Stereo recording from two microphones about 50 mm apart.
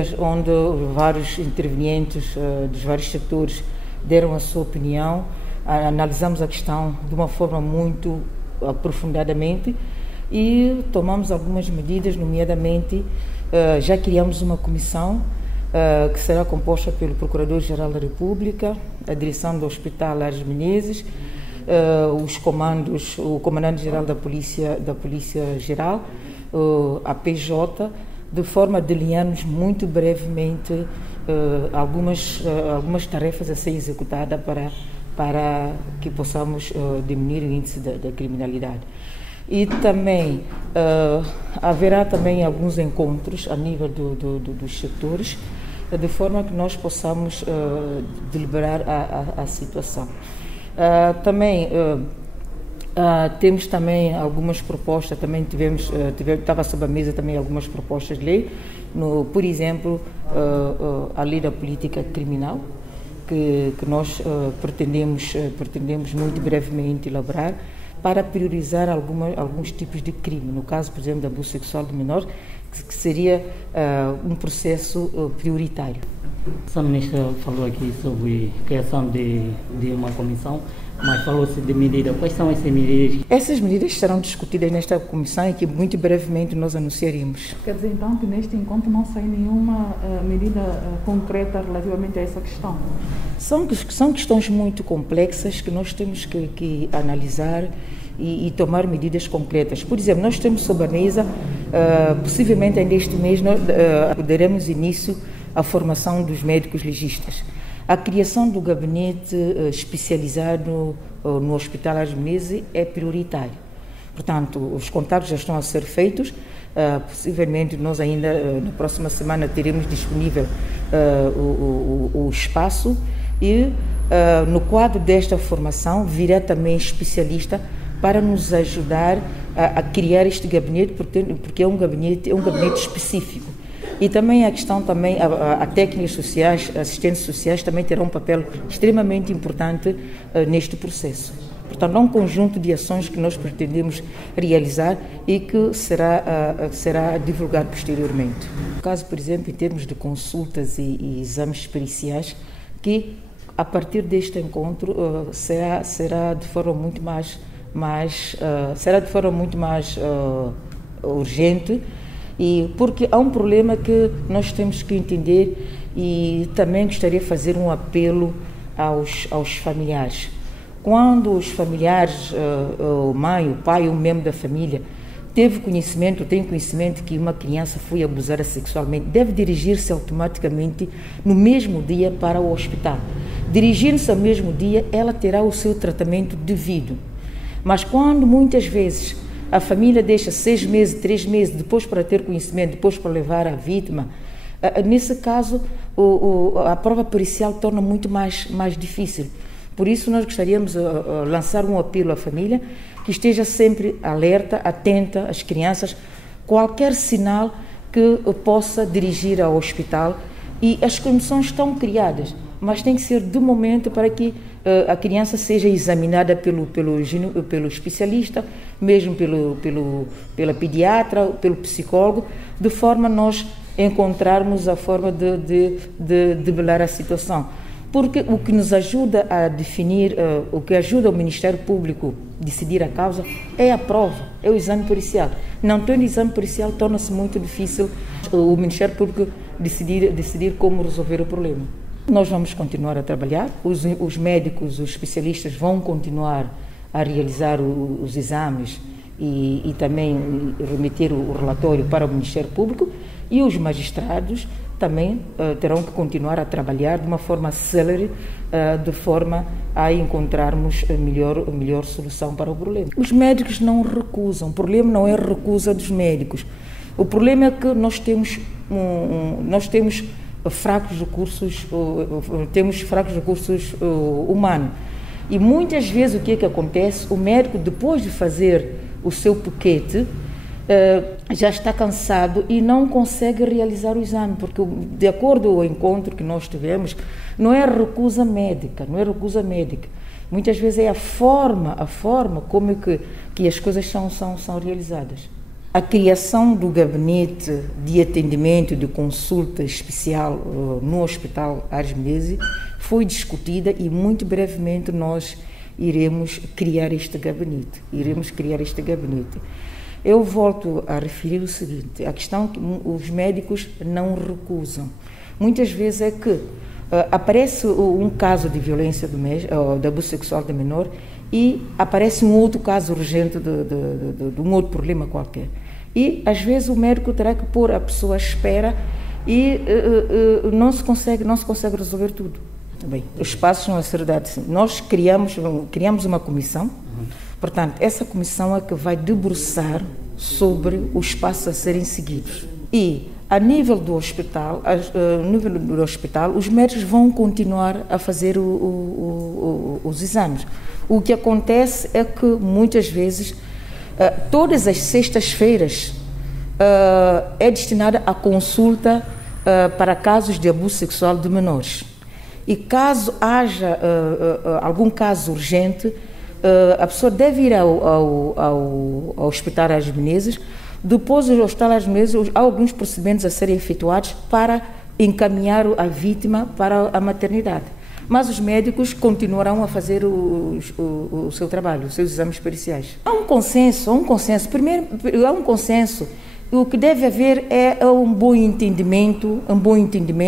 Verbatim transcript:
onde vários intervenientes uh, dos vários setores deram a sua opinião. Uh, analisamos a questão de uma forma muito aprofundadamente e tomamos algumas medidas, nomeadamente uh, já criamos uma comissão uh, que será composta pelo Procurador-Geral da República, a direção do Hospital Lares Menezes, uh, os comandos, o Comandante-Geral da Polícia, da Polícia Geral, uh, a P J, de forma a delinearmos muito brevemente uh, algumas, uh, algumas tarefas a ser executadas para, para que possamos uh, diminuir o índice da, da criminalidade. E também uh, haverá também alguns encontros a nível do, do, do, dos setores, de forma que nós possamos uh, deliberar a, a, a situação. Uh, também uh, Uh, temos também algumas propostas, também tivemos, uh, tivemos, estava sob a mesa também algumas propostas de lei, no, por exemplo, uh, uh, a lei da política criminal, que, que nós uh, pretendemos, uh, pretendemos muito brevemente elaborar, para priorizar alguma, alguns tipos de crime, no caso, por exemplo, de abuso sexual do menor, que, que seria uh, um processo uh, prioritário. A ministra falou aqui sobre a criação de, de uma comissão, mas falou-se de medidas. Quais são essas medidas? Essas medidas serão discutidas nesta comissão e que muito brevemente nós anunciaremos. Quer dizer, então, que neste encontro não sai nenhuma uh, medida uh, concreta relativamente a essa questão? São, são questões muito complexas que nós temos que, que analisar e, e tomar medidas concretas. Por exemplo, nós temos sob a mesa, uh, possivelmente ainda este mês, nós uh, daremos início à formação dos médicos legistas. A criação do gabinete uh, especializado uh, no Hospital Lares Menezes é prioritário. Portanto, os contatos já estão a ser feitos. Uh, possivelmente, nós ainda, uh, na próxima semana, teremos disponível uh, o, o, o espaço e, uh, no quadro desta formação, virá também especialista para nos ajudar a, a criar este gabinete, porque, porque é um gabinete, é um gabinete específico. E também a questão, também, a, a, a técnicas sociais, assistentes sociais também terão um papel extremamente importante uh, neste processo. Portanto, há um conjunto de ações que nós pretendemos realizar e que será, uh, será divulgado posteriormente. No caso, por exemplo, em termos de consultas e, e exames periciais, que a partir deste encontro uh, será, será de forma muito mais, mais, uh, será de forma muito mais uh, urgente. E porque há um problema que nós temos que entender e também gostaria de fazer um apelo aos, aos familiares. Quando os familiares, uh, o mãe, o pai, um membro da família, teve conhecimento, tem conhecimento que uma criança foi abusada sexualmente, deve dirigir-se automaticamente no mesmo dia para o hospital. Dirigindo-se ao mesmo dia, ela terá o seu tratamento devido. Mas quando muitas vezes a família deixa seis meses, três meses, depois para ter conhecimento, depois para levar a vítima, nesse caso o, o, a prova pericial torna muito mais, mais difícil. Por isso nós gostaríamos de uh, uh, lançar um apelo à família que esteja sempre alerta, atenta às crianças, qualquer sinal que uh, possa dirigir ao hospital, e as condições estão criadas, mas tem que ser de momento para que uh, a criança seja examinada pelo, pelo, pelo especialista, mesmo pelo, pelo, pela pediatra, pelo psicólogo, de forma a nós encontrarmos a forma de, de, de debelar a situação. Porque o que nos ajuda a definir, uh, o que ajuda o Ministério Público a decidir a causa é a prova, é o exame pericial. Não tendo exame pericial, torna-se muito difícil o Ministério Público decidir, decidir como resolver o problema. Nós vamos continuar a trabalhar, os, os médicos, os especialistas vão continuar a realizar o, os exames e, e também remeter o relatório para o Ministério Público, e os magistrados também uh, terão que continuar a trabalhar de uma forma célere, uh, de forma a encontrarmos a melhor, a melhor solução para o problema. Os médicos não recusam, o problema não é a recusa dos médicos. O problema é que nós temos, um, um, nós temos fracos recursos, uh, temos fracos recursos uh, humanos. E muitas vezes o que é que acontece? O médico, depois de fazer o seu paquete, Uh, já está cansado e não consegue realizar o exame, porque de acordo com o encontro que nós tivemos, não é recusa médica, não é recusa médica. Muitas vezes é a forma, a forma como que, que as coisas são, são, são realizadas. A criação do gabinete de atendimento de consulta especial uh, no Hospital Aires Menezes foi discutida e muito brevemente nós iremos criar este gabinete, iremos criar este gabinete. Eu volto a referir o seguinte, a questão que os médicos não recusam. Muitas vezes é que uh, aparece um caso de violência doméstica, uh, de abuso sexual de menor, e aparece um outro caso urgente de, de, de, de um outro problema qualquer. E, às vezes, o médico terá que pôr a pessoa à espera e uh, uh, não se consegue, não se consegue resolver tudo. Bem, os passos são a ser dados. Nós criamos, criamos uma comissão. Portanto, essa comissão é que vai debruçar sobre os passos a serem seguidos. E, a nível do hospital, a nível do hospital, os médicos vão continuar a fazer o, o, o, os exames. O que acontece é que, muitas vezes, todas as sextas-feiras é destinada a consulta para casos de abuso sexual de menores. E caso haja algum caso urgente, Uh, a pessoa deve ir ao, ao, ao, ao Hospital Aires Menezes. Depois do Hospital Aires Menezes, há alguns procedimentos a serem efetuados para encaminhar a vítima para a maternidade. Mas os médicos continuarão a fazer o, o, o seu trabalho, os seus exames periciais. Há um consenso, há um consenso. Primeiro, há um consenso. O que deve haver é um bom entendimento, um bom entendimento.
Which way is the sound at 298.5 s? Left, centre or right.
Centre.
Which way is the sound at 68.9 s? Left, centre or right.
Right.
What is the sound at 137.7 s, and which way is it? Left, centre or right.
A woman's voice, centre.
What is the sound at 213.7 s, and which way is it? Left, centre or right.
A woman's voice, centre.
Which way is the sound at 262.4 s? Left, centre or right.
Centre.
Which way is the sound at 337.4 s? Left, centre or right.
Centre.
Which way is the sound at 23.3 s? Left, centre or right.
Centre.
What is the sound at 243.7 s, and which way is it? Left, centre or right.
A man's voice, centre.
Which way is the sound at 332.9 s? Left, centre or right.
Centre.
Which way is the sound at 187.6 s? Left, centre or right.
Centre.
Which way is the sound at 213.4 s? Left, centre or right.
Centre.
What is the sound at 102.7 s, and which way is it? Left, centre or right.
A woman's voice, right.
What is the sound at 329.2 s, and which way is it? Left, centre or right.
A woman's voice, centre.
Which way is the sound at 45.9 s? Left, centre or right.
Centre.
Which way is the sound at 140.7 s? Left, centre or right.
Centre.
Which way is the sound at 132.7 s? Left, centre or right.
Centre.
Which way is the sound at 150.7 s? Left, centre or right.
Centre.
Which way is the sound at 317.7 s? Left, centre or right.
Centre.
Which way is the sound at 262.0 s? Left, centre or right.
Centre.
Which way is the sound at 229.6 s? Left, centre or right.
Centre.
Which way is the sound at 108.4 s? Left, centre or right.
Centre.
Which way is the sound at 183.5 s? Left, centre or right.
Centre.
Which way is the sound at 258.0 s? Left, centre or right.
Right.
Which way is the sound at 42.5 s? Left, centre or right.
Centre.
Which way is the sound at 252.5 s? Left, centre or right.
Centre.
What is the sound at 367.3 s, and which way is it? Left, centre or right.
A woman's voice, centre.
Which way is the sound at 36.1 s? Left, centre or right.
Centre.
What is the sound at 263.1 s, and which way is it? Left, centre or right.
A woman's voice, centre.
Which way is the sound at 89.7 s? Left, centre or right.
Centre.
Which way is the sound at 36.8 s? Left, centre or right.
Right.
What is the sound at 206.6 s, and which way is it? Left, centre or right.
Speech, centre.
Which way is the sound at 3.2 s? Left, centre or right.
Centre.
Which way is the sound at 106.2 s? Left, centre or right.
Right.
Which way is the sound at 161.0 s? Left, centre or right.
Centre.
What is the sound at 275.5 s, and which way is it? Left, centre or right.
A woman's voice, centre.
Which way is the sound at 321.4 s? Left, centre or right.
Centre.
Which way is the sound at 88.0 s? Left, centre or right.
Centre.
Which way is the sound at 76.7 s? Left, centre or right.
Centre.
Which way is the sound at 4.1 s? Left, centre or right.
Right.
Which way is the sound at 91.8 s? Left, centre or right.
Centre.